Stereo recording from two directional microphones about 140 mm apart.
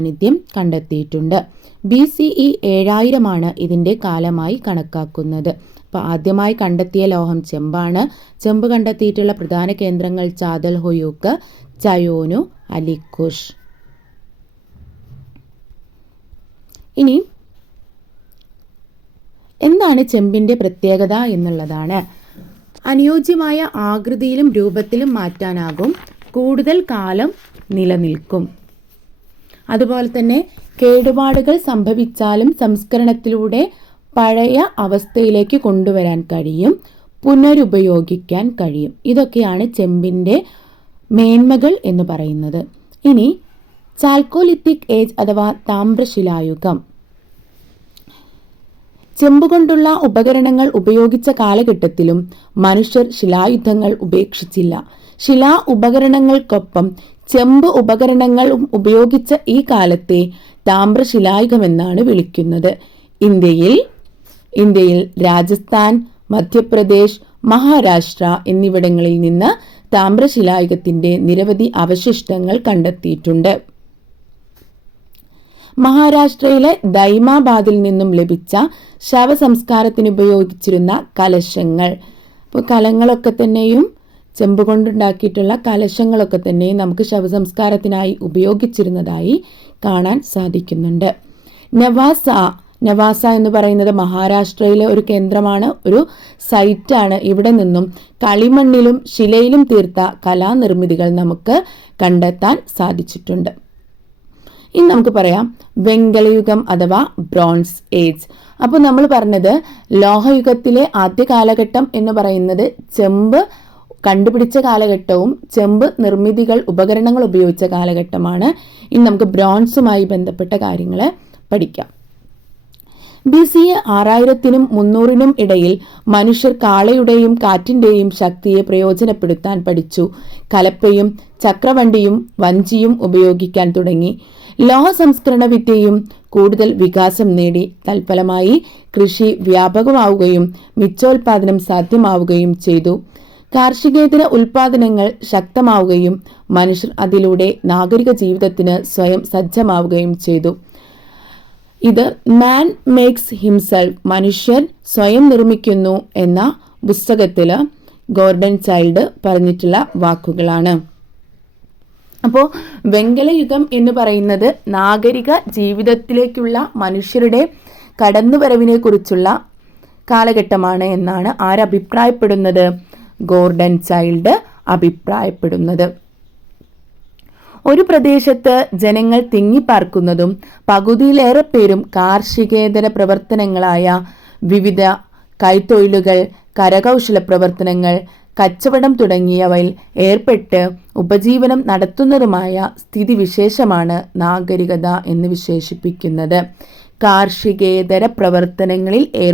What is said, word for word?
സാന്നിധ്യം കണ്ടെത്തിയിട്ടുണ്ട്. B C E ഏഴായിരമാണ് ഇതിൻ്റെ കാലമായി കണക്കാക്കുന്നത്. അപ്പോൾ ആദ്യമായി കണ്ടെത്തിയ ലോഹം ചെമ്പാണ്. ചെമ്പ് കണ്ടെത്തിയിട്ടുള്ള പ്രധാന കേന്ദ്രങ്ങൾ ചാതൽ ഹുയൂക്ക്, ചയോനു, അലിക്കുഷ്. ഇനി എന്താണ് ചെമ്പിൻ്റെ പ്രത്യേകത എന്നുള്ളതാണ്. അനുയോജ്യമായ ആകൃതിയിലും രൂപത്തിലും മാറ്റാനാകും, കൂടുതൽ കാലം നിലനിൽക്കും. അതുപോലെ തന്നെ കേടുപാടുകൾ സംഭവിച്ചാലും സംസ്കരണത്തിലൂടെ പഴയ അവസ്ഥയിലേക്ക് കൊണ്ടുവരാൻ കഴിയും, പുനരുപയോഗിക്കാൻ കഴിയും. ഇതൊക്കെയാണ് ചെമ്പിൻ്റെ മേന്മകൾ എന്ന് പറയുന്നത്. ഇനി ചാൽക്കോലിത്തിക് ഏജ് അഥവാ താമ്രശിലായുഗം. ചെമ്പ് കൊണ്ടുള്ള ഉപകരണങ്ങൾ ഉപയോഗിച്ച കാലഘട്ടത്തിലും മനുഷ്യർ ശിലായുധങ്ങൾ ഉപേക്ഷിച്ചില്ല. ശിലാ ഉപകരണങ്ങൾക്കൊപ്പം ചെമ്പ് ഉപകരണങ്ങളും ഉപയോഗിച്ച ഈ കാലത്തെ താമ്രശിലായുഗമെന്നാണ് വിളിക്കുന്നത്. ഇന്ത്യയിൽ ഇന്ത്യയിൽ രാജസ്ഥാൻ, മധ്യപ്രദേശ്, മഹാരാഷ്ട്ര എന്നിവിടങ്ങളിൽ നിന്ന് താമ്രശിലായുഗത്തിന്റെ നിരവധി അവശിഷ്ടങ്ങൾ കണ്ടെത്തിയിട്ടുണ്ട്. മഹാരാഷ്ട്രയിലെ ദൈമാബാദിൽ നിന്നും ലഭിച്ച ശവസംസ്കാരത്തിന് ഉപയോഗിച്ചിരുന്ന കലശങ്ങൾ, ഇപ്പോൾ കലങ്ങളൊക്കെ തന്നെയും ചെമ്പ് കൊണ്ടുണ്ടാക്കിയിട്ടുള്ള കലശങ്ങളൊക്കെ തന്നെയും നമുക്ക് ശവസംസ്കാരത്തിനായി ഉപയോഗിച്ചിരുന്നതായി കാണാൻ സാധിക്കുന്നുണ്ട്. നവാസ നവാസ എന്ന് പറയുന്നത് മഹാരാഷ്ട്രയിലെ ഒരു കേന്ദ്രമാണ്, ഒരു സൈറ്റാണ്. ഇവിടെ നിന്നും കളിമണ്ണിലും ശിലയിലും തീർത്ത കലാനിർമ്മിതികൾ നമുക്ക് കണ്ടെത്താൻ സാധിച്ചിട്ടുണ്ട്. ഇനി നമുക്ക് പറയാം വെങ്കലയുഗം അഥവാ ബ്രോൺസ് ഏജ്. അപ്പോൾ നമ്മൾ പറഞ്ഞത് ലോഹയുഗത്തിലെ ആദ്യ കാലഘട്ടം എന്ന് പറയുന്നത് ചെമ്പ് കണ്ടുപിടിച്ച കാലഘട്ടവും ചെമ്പ് നിർമ്മിതികൾ ഉപകരണങ്ങൾ ഉപയോഗിച്ച കാലഘട്ടമാണ്. ഇനി നമുക്ക് ബ്രോൺസുമായി ബന്ധപ്പെട്ട കാര്യങ്ങൾ പഠിക്കാം. ബി സി ആറായിരത്തിനും മുന്നൂറിനും ഇടയിൽ മനുഷ്യർ കാളയുടെയും കാറ്റിൻ്റെയും ശക്തിയെ പ്രയോജനപ്പെടുത്താൻ പഠിച്ചു. കലപ്പയും ചക്രവണ്ടിയും വഞ്ചിയും ഉപയോഗിക്കാൻ തുടങ്ങി. ലോഹ സംസ്കരണ വിദ്യയും കൂടുതൽ വികാസം നേടി. തൽഫലമായി കൃഷി വ്യാപകമാവുകയും മിച്ചോൽപാദനം സാധ്യമാവുകയും ചെയ്തു. കാർഷികേതര ഉൽപാദനങ്ങൾ ശക്തമാവുകയും മനുഷ്യർ അതിലൂടെ നാഗരിക ജീവിതത്തിന് സ്വയം സജ്ജമാവുകയും ചെയ്തു. ഇത് മാൻ മേക്സ് ഹിംസെൽഫ്, മനുഷ്യൻ സ്വയം നിർമ്മിക്കുന്നു എന്ന പുസ്തകത്തിൽ ഗോർഡൻ ചൈൽഡ് പറഞ്ഞിട്ടുള്ള വാക്കുകളാണ്. അപ്പോൾ വെങ്കലയുഗം എന്ന് പറയുന്നത് നാഗരിക ജീവിതത്തിലേക്കുള്ള മനുഷ്യരുടെ കടന്നുവരവിനെ കുറിച്ചുള്ള കാലഘട്ടമാണ് എന്നാണ് ആരഭിപ്രായപ്പെടുന്നത്? ഗോർഡൻ ചൈൽഡ് അഭിപ്രായപ്പെടുന്നത്. ഒരു പ്രദേശത്ത് ജനങ്ങൾ തിങ്ങിപ്പാർക്കുന്നതും പകുതിയിലേറെ പേരും കാർഷികേതര പ്രവർത്തനങ്ങളായ വിവിധ കൈത്തൊഴിലുകൾ, കരകൗശല പ്രവർത്തനങ്ങൾ, കച്ചവടം തുടങ്ങിയവയിൽ ഏർപ്പെട്ട് ഉപജീവനം നടത്തുന്നതുമായ സ്ഥിതിവിശേഷമാണ് നാഗരികത എന്ന് വിശേഷിപ്പിക്കുന്നത്. കാർഷികേതര പ്രവർത്തനങ്ങളിൽ ഏർ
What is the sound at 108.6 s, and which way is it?
A woman's voice, 25° right (ahead or behind).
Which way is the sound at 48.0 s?
35° right (ahead or behind).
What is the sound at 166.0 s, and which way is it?
A woman's voice, 20° right (ahead or behind).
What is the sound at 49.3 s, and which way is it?
Speech, 25° right (ahead or behind).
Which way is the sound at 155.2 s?
35° right (ahead or behind).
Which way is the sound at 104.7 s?
35° right (ahead or behind).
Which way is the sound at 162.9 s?
35° right (ahead or behind).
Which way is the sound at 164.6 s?
5° right (ahead or behind).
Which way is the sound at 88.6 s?
35° right (ahead or behind).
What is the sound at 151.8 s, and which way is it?
Speech, 35° right (ahead or behind).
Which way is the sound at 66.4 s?
35° right (ahead or behind).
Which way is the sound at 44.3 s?
35° right (ahead or behind).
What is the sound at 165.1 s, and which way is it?
Speech, 15° left (ahead or behind).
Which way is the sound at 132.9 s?
30° right (ahead or behind).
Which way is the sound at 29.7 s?
15° right (ahead or behind).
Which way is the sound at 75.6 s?
35° right (ahead or behind).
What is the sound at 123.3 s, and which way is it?
Speech, 30° right (ahead or behind).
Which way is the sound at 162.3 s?
10° right (ahead or behind).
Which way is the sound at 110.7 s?
30° right (ahead or behind).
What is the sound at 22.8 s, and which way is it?
Speech, 25° right (ahead or behind).